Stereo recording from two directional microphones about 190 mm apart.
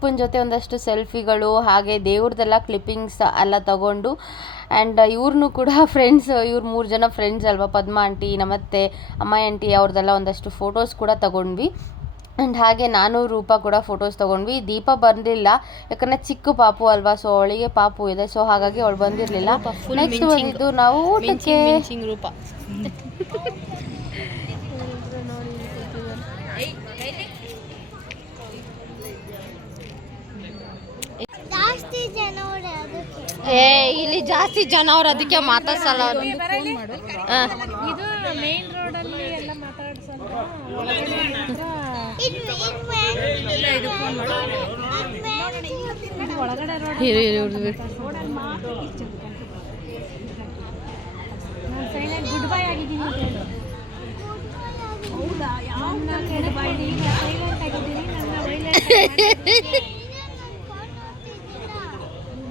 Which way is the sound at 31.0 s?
30° right (ahead or behind).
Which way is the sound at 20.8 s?
20° left (ahead or behind).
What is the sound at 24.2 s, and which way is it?
Speech, 10° left (ahead or behind).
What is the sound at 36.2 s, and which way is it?
Speech, 55° right (ahead or behind).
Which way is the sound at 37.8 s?
60° right (ahead or behind).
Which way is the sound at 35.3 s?
20° right (ahead or behind).